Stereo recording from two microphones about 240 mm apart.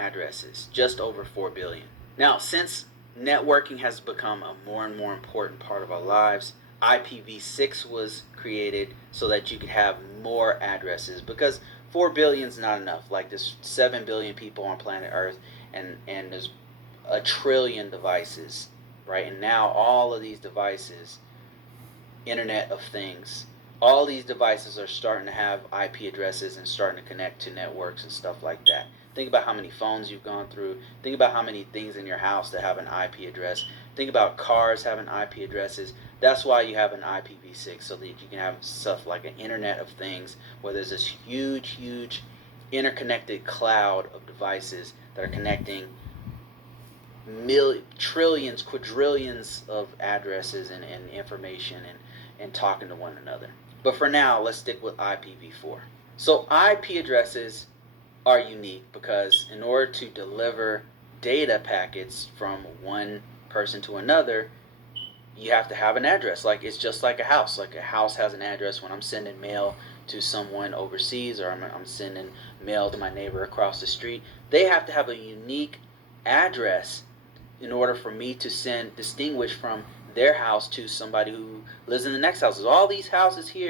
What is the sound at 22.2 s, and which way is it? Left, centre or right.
Speech, left.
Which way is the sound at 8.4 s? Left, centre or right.
Left.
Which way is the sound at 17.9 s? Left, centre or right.
Left.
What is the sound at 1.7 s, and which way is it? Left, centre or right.
A man's voice, left.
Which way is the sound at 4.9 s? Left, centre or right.
Left.